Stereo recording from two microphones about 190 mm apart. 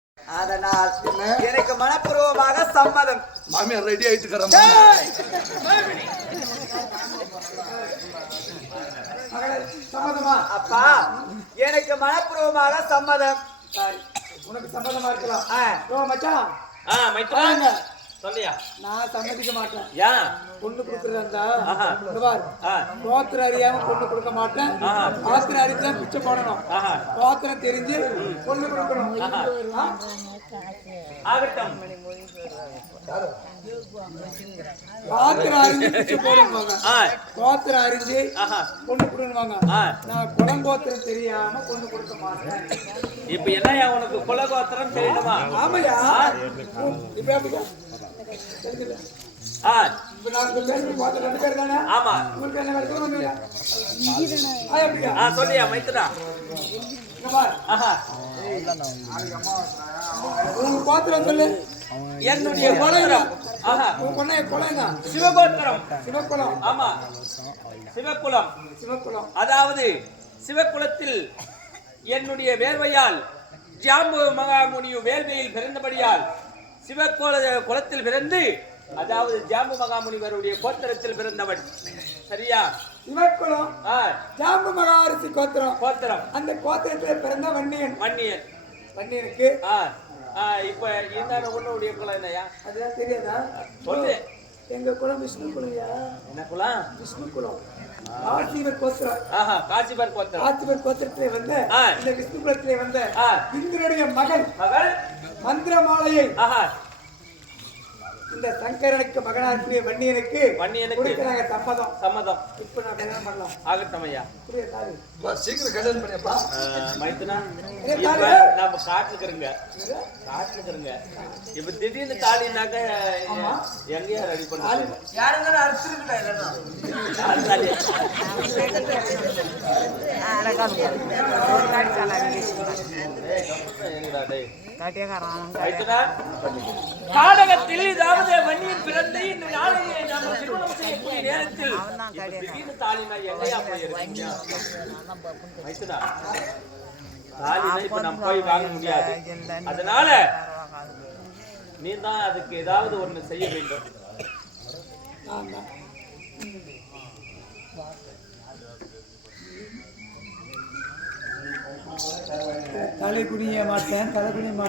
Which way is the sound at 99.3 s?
15° left (ahead or behind).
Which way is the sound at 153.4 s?
35° right (ahead or behind).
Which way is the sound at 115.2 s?
5° right (ahead or behind).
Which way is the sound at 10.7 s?
15° left (ahead or behind).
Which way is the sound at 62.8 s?
30° left (ahead or behind).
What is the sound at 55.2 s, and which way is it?
A man's voice, 10° left (ahead or behind).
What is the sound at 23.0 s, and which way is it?
Speech, 25° left (ahead or behind).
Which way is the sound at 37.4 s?
30° left (ahead or behind).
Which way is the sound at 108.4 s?
25° left (ahead or behind).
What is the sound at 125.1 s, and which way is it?
A man's voice, 5° left (ahead or behind).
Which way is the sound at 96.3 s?
15° left (ahead or behind).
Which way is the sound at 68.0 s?
15° left (ahead or behind).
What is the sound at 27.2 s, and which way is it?
A man's voice, 25° left (ahead or behind).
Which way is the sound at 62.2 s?
15° left (ahead or behind).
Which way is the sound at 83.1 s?
20° left (ahead or behind).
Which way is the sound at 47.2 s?
30° left (ahead or behind).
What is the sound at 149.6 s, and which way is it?
Speech, 15° left (ahead or behind).